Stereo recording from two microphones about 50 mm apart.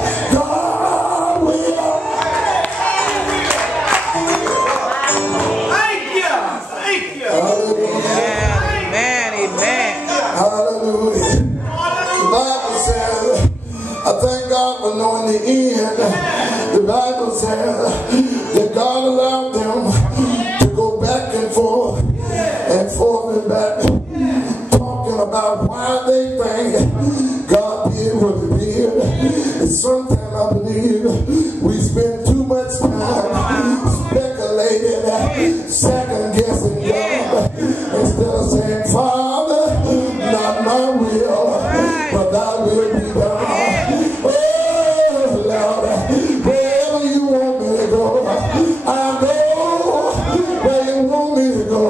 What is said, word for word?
God will. Thank you. Thank you. Hallelujah. Amen. Amen. Hallelujah. The Bible says, I thank God for knowing the end. The Bible says that God allowed them to go back and forth and forth and back, talking about why they think God did what he did. And sometimes I believe we spend too much time speculating, second guessing God, instead of saying, Father, not my will, but thy will be done. Oh, Lord, wherever you want me to go, I go where you want me to go.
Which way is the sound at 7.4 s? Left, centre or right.
Left.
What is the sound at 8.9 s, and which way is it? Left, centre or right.
Music, centre.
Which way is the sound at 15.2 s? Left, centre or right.
Right.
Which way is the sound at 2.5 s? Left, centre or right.
Left.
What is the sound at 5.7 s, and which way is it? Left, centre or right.
Music, centre.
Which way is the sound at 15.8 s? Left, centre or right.
Left.